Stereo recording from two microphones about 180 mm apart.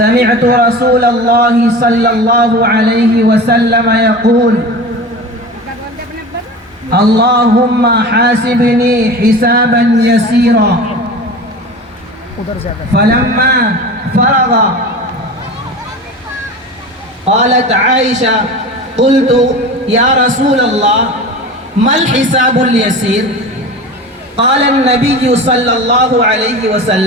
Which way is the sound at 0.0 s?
60° right (ahead or behind).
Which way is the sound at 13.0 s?
60° right (ahead or behind).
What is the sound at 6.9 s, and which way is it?
A man's voice, 65° right (ahead or behind).